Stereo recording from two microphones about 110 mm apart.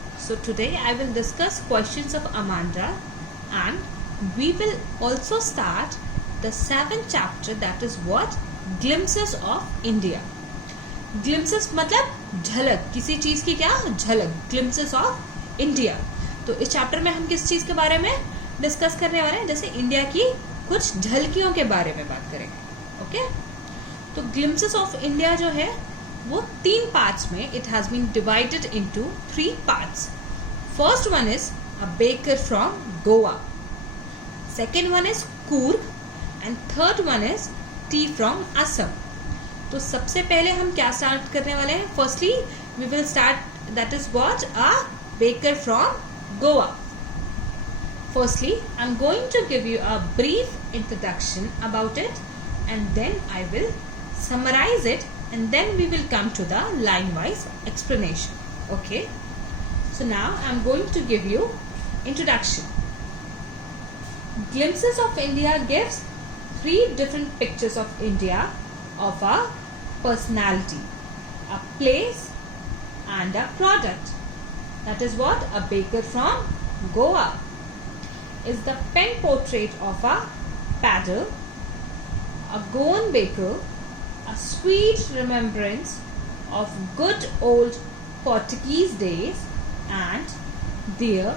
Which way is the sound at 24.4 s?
90° right.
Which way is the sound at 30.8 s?
90° right.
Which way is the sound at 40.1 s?
90° right.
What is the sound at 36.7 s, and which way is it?
A woman's voice, 90° right.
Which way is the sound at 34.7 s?
90° right.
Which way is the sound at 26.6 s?
90° right.